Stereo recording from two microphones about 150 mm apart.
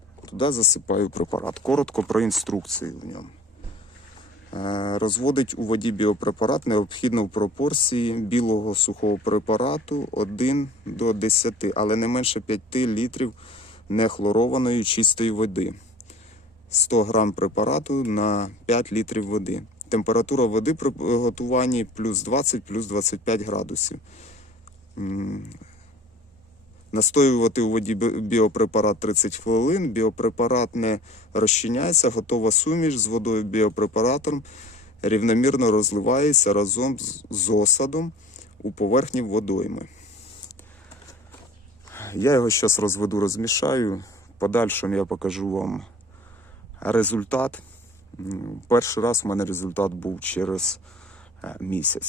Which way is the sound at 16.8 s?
50° left (ahead or behind).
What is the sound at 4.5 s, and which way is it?
Speech, 35° left (ahead or behind).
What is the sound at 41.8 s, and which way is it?
Speech, 20° left (ahead or behind).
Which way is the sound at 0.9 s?
65° left (ahead or behind).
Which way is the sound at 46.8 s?
10° left (ahead or behind).